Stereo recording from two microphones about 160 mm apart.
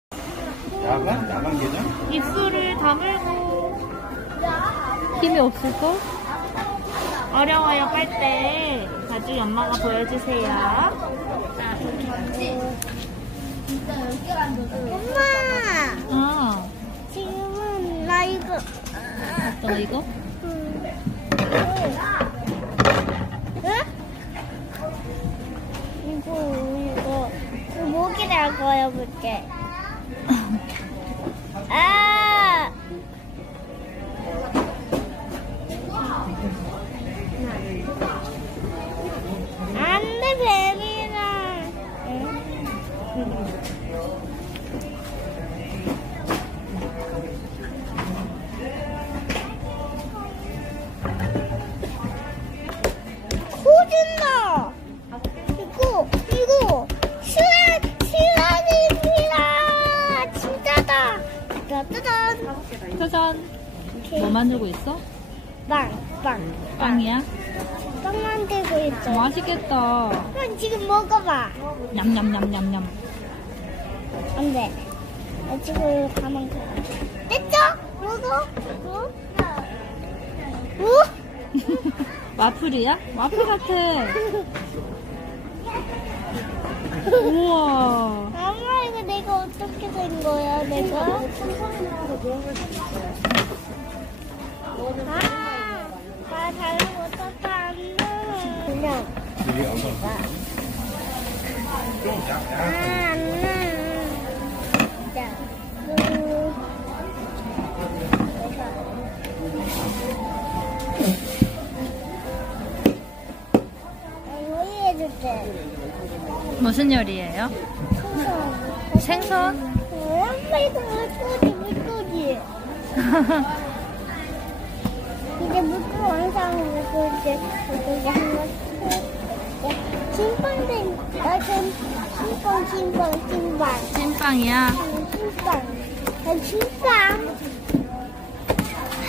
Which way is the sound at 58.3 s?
5° left (ahead or behind).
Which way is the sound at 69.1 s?
40° left (ahead or behind).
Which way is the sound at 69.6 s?
35° left (ahead or behind).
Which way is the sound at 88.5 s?
Centre (ahead or behind).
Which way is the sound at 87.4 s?
40° left (ahead or behind).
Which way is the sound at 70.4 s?
5° left (ahead or behind).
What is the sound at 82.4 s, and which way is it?
Speech, 45° left (ahead or behind).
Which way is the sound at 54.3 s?
5° left (ahead or behind).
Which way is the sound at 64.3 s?
40° left (ahead or behind).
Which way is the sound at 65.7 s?
10° left (ahead or behind).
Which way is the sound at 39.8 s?
Centre (ahead or behind).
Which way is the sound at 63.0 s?
40° left (ahead or behind).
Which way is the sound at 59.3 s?
5° left (ahead or behind).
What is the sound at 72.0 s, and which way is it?
Speech, 40° left (ahead or behind).